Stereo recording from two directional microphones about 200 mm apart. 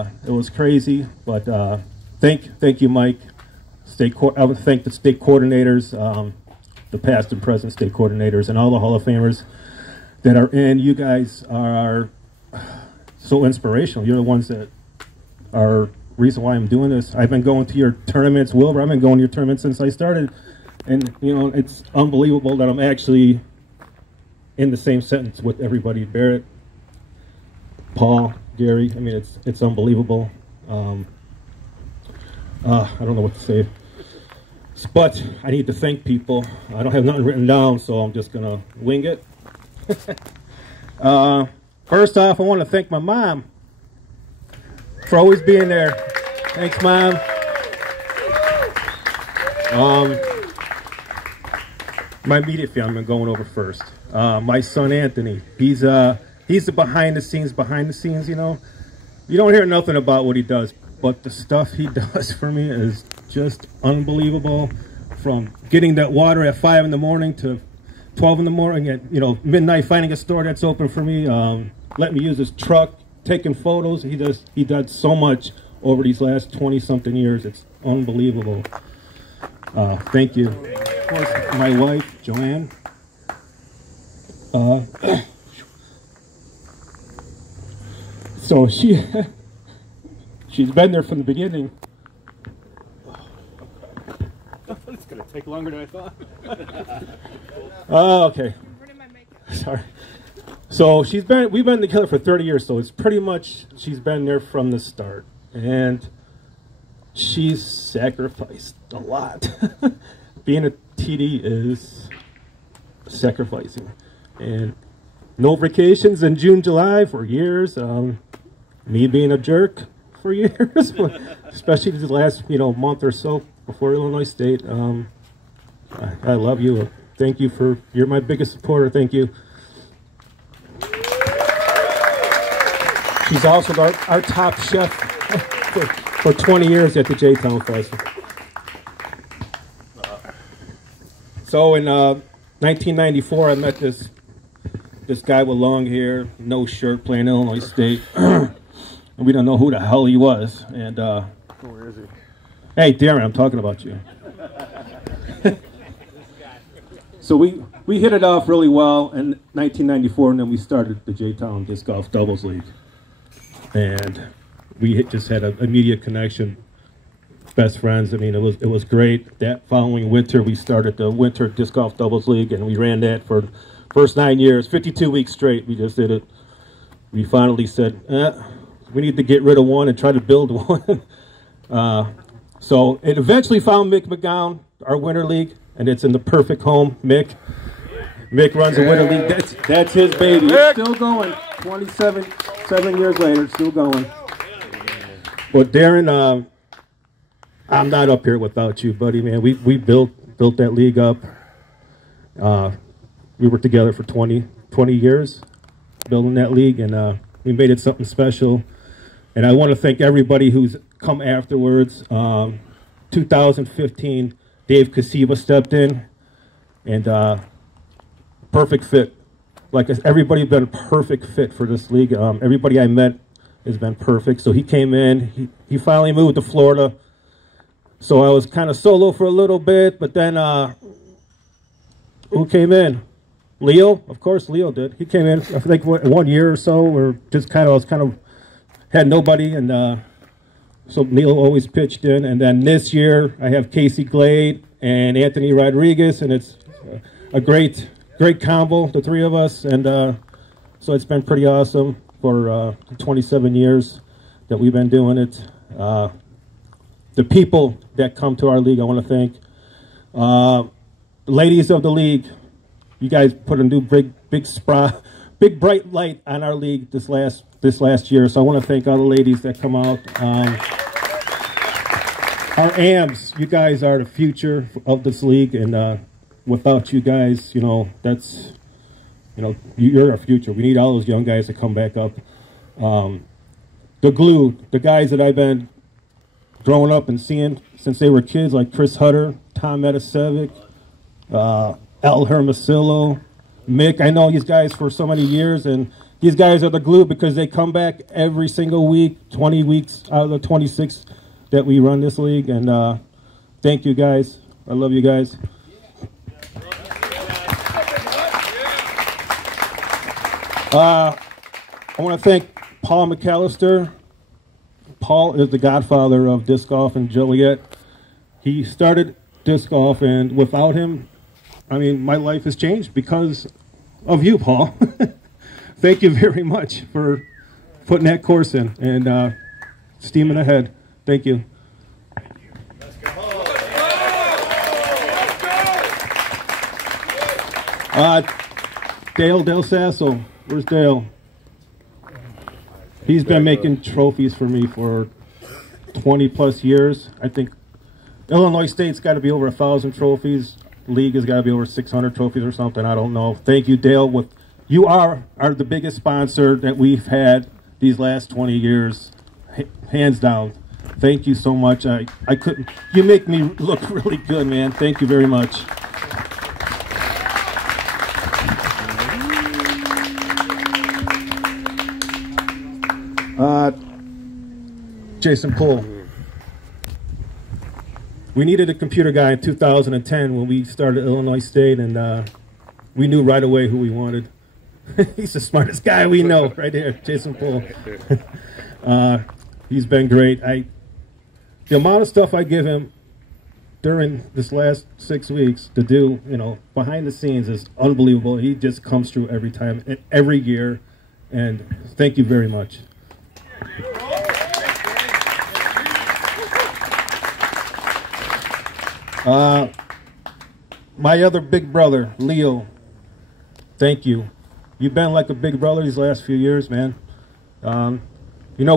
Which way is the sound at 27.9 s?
35° right (ahead or behind).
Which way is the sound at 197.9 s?
40° right (ahead or behind).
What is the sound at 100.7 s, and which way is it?
Speech, 35° right (ahead or behind).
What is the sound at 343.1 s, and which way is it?
Speech, 35° right (ahead or behind).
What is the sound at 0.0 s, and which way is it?
Speech, 40° right (ahead or behind).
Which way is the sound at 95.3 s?
5° left (ahead or behind).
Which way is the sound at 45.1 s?
45° right (ahead or behind).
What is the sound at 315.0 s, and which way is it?
Speech, 35° right (ahead or behind).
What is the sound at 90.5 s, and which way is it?
Speech, 30° right (ahead or behind).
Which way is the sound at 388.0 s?
45° right (ahead or behind).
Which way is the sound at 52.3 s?
40° right (ahead or behind).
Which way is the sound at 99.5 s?
35° right (ahead or behind).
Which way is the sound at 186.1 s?
35° right (ahead or behind).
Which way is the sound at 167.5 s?
40° right (ahead or behind).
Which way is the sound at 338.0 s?
35° right (ahead or behind).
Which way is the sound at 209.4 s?
40° right (ahead or behind).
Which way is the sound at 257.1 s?
35° right (ahead or behind).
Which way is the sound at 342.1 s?
10° right (ahead or behind).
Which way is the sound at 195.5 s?
55° right (ahead or behind).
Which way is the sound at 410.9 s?
40° right (ahead or behind).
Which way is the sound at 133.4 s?
25° right (ahead or behind).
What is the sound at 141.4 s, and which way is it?
Speech, 35° right (ahead or behind).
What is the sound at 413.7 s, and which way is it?
A man's voice, 40° right (ahead or behind).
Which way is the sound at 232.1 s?
35° right (ahead or behind).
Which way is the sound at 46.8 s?
40° right (ahead or behind).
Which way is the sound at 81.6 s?
40° right (ahead or behind).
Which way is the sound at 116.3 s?
40° right (ahead or behind).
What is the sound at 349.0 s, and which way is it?
Speech, 40° right (ahead or behind).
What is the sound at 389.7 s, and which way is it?
A man's voice, 40° right (ahead or behind).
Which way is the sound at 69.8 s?
45° right (ahead or behind).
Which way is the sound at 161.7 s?
50° right (ahead or behind).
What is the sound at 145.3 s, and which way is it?
Speech, 35° right (ahead or behind).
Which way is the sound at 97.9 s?
35° right (ahead or behind).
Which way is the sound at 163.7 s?
35° right (ahead or behind).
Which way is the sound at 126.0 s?
35° right (ahead or behind).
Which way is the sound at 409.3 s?
40° right (ahead or behind).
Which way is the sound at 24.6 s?
35° right (ahead or behind).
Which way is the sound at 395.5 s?
40° right (ahead or behind).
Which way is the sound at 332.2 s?
45° right (ahead or behind).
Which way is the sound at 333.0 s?
60° left (ahead or behind).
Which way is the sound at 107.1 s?
35° right (ahead or behind).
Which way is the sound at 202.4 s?
40° right (ahead or behind).